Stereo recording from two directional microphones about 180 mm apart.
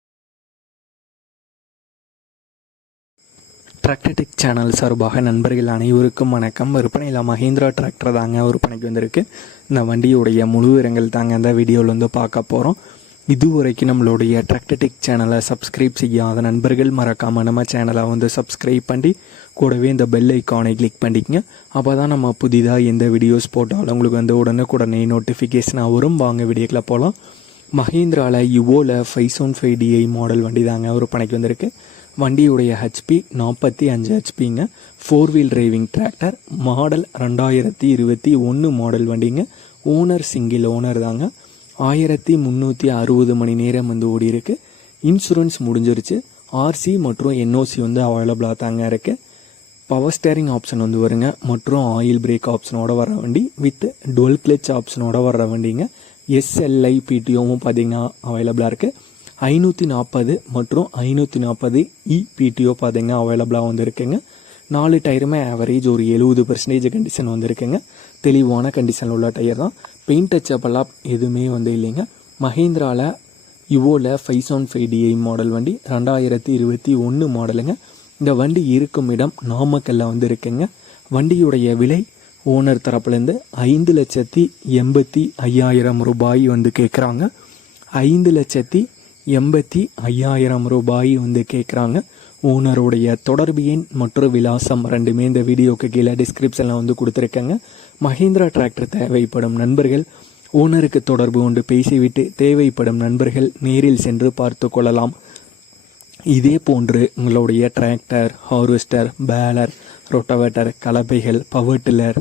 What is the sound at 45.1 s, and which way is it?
Speech, 35° left (ahead or behind).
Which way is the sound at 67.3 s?
40° left (ahead or behind).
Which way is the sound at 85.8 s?
70° left (ahead or behind).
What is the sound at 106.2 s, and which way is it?
Speech, 45° left (ahead or behind).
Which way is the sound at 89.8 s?
45° left (ahead or behind).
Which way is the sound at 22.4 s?
50° left (ahead or behind).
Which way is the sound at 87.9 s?
45° left (ahead or behind).